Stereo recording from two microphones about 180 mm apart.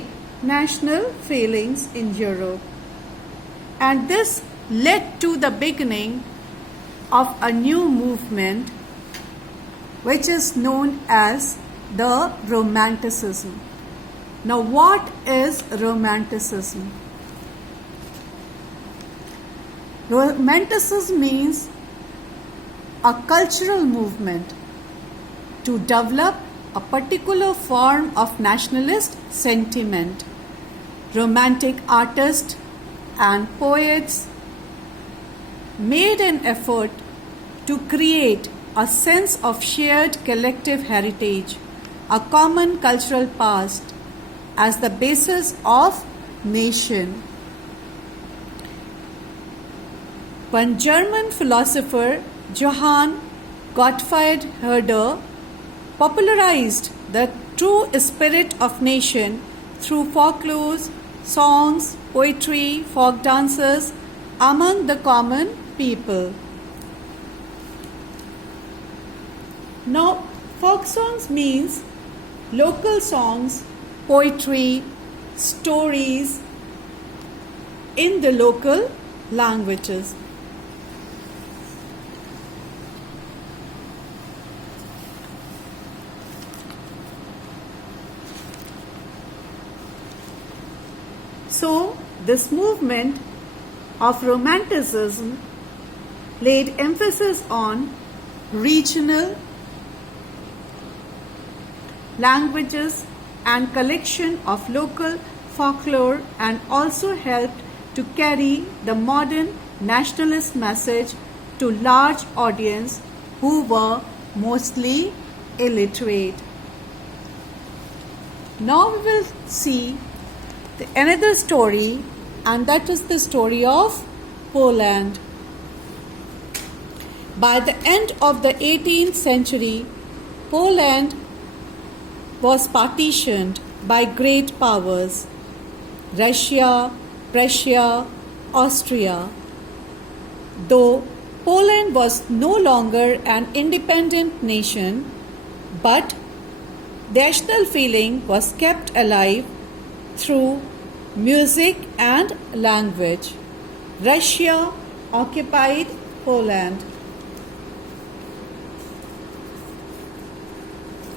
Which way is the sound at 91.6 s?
10° left (ahead or behind).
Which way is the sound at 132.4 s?
30° right (ahead or behind).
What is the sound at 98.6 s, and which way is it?
Speech, 20° left (ahead or behind).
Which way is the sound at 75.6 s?
35° right (ahead or behind).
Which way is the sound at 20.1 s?
20° right (ahead or behind).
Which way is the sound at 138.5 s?
30° right (ahead or behind).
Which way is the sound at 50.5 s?
30° right (ahead or behind).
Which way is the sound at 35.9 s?
25° right (ahead or behind).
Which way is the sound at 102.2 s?
10° left (ahead or behind).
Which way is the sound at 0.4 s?
10° right (ahead or behind).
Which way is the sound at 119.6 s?
15° left (ahead or behind).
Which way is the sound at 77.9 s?
35° right (ahead or behind).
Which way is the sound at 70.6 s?
40° right (ahead or behind).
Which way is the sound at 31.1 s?
25° right (ahead or behind).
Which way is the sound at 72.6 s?
40° right (ahead or behind).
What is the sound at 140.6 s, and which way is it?
A woman's voice, 35° right (ahead or behind).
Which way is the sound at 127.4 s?
30° right (ahead or behind).